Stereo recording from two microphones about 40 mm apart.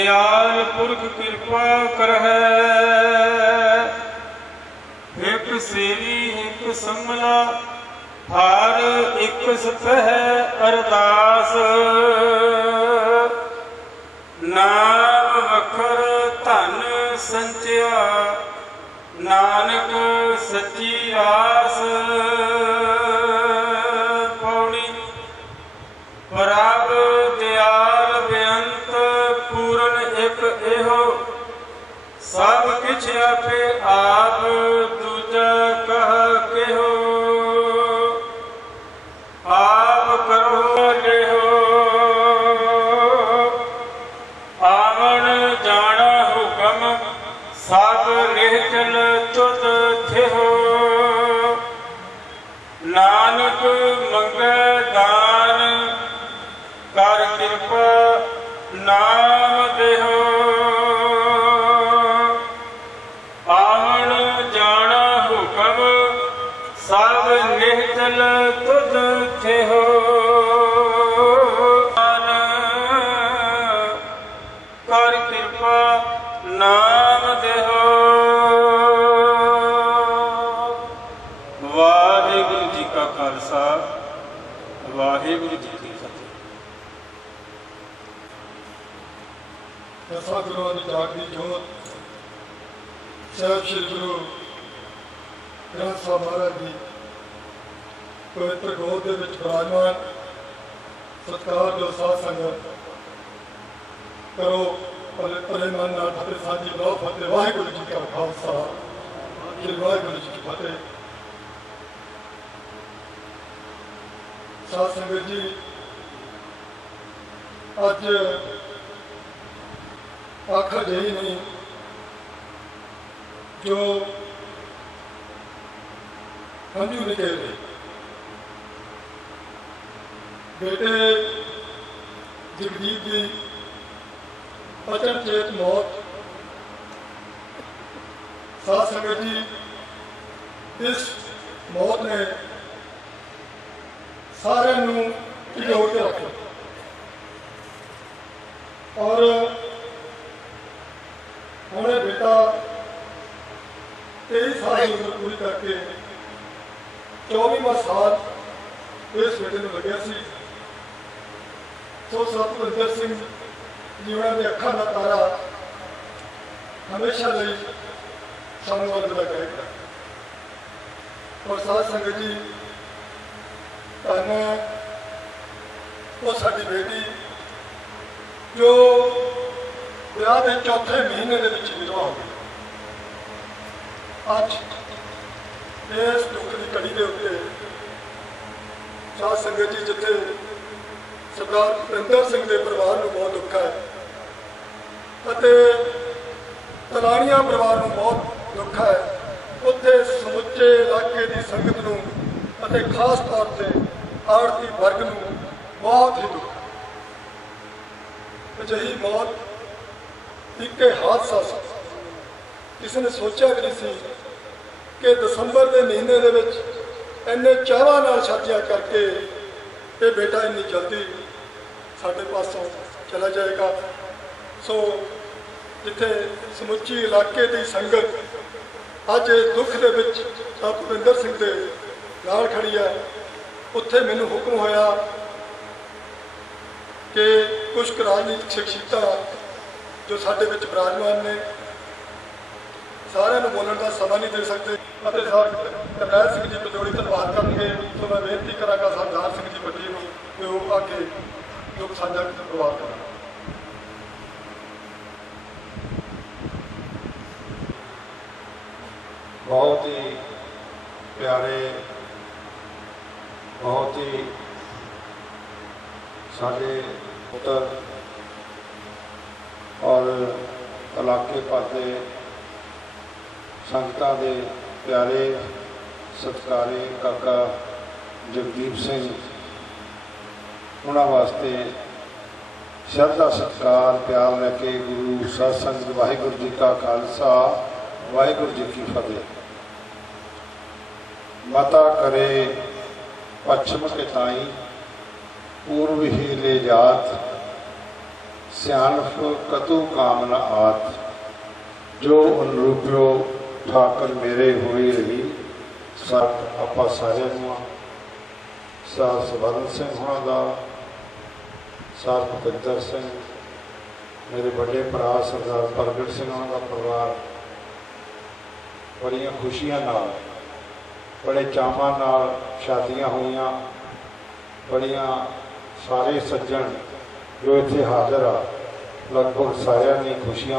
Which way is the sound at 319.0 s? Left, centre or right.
Centre.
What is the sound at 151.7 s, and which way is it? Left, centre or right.
A man's voice, centre.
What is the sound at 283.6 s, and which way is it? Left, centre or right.
A man's voice, centre.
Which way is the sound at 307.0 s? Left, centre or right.
Centre.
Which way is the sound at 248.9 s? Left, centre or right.
Right.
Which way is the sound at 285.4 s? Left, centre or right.
Centre.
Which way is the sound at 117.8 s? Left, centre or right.
Centre.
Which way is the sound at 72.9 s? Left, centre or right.
Centre.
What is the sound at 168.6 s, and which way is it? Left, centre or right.
A man's voice, centre.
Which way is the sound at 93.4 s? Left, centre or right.
Centre.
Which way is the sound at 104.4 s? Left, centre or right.
Centre.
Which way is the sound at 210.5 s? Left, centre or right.
Centre.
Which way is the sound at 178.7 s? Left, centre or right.
Centre.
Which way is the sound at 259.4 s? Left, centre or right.
Centre.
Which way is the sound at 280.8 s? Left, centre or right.
Centre.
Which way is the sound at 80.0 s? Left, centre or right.
Centre.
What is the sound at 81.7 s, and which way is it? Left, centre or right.
Mantra, centre.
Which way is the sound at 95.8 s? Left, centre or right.
Centre.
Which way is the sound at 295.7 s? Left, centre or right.
Centre.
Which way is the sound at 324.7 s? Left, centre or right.
Centre.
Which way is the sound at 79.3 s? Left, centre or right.
Centre.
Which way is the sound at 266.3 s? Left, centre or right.
Centre.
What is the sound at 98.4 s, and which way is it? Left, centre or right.
A man's voice, centre.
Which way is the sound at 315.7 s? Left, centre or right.
Centre.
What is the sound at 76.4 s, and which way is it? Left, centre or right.
Mantra, centre.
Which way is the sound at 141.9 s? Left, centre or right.
Centre.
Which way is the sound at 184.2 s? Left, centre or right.
Centre.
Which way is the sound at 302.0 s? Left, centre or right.
Centre.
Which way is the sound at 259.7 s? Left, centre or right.
Centre.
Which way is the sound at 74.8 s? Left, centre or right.
Centre.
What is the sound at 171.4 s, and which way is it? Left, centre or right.
A man's voice, centre.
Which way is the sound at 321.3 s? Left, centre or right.
Centre.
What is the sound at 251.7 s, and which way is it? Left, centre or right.
A man's voice, centre.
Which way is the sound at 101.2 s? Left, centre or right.
Centre.